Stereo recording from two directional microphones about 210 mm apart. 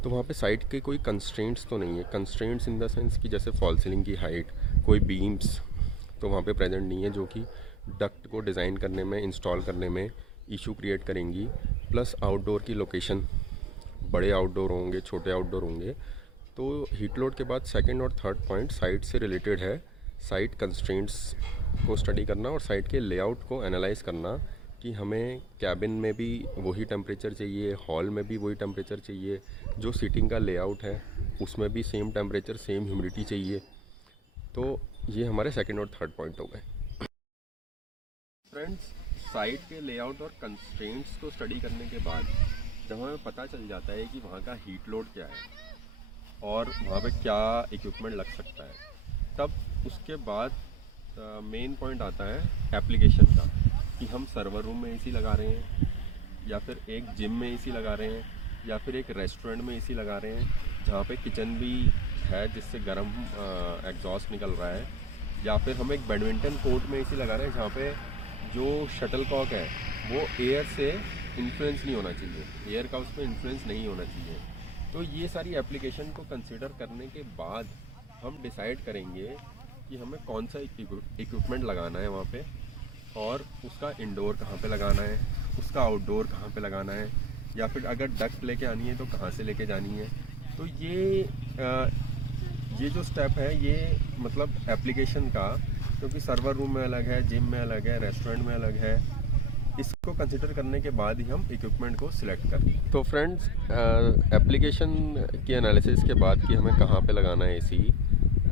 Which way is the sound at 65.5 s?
5° right (ahead or behind).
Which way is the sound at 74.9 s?
10° right (ahead or behind).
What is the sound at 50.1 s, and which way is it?
Speech, 5° right (ahead or behind).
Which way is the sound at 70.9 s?
55° right (ahead or behind).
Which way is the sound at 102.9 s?
5° left (ahead or behind).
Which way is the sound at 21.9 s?
Centre (ahead or behind).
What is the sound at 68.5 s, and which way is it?
Speech, 30° right (ahead or behind).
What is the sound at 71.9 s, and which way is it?
Speech, 5° right (ahead or behind).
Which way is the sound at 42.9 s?
15° right (ahead or behind).